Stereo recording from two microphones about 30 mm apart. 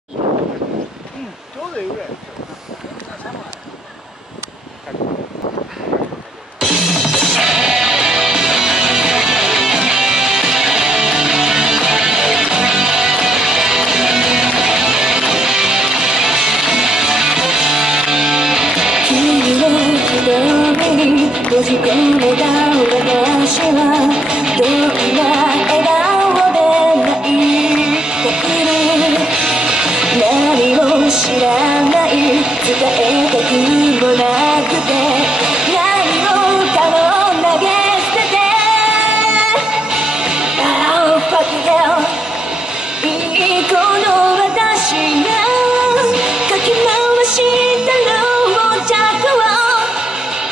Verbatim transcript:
うん、ちょうどいいぐらい。閉じ込めた私はどんな笑顔で泣いている。何も知らない伝えたくもなくて何もかも投げ捨てて Oh fuck it いいこの私がかき回したロージャー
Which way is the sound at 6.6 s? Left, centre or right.
Centre.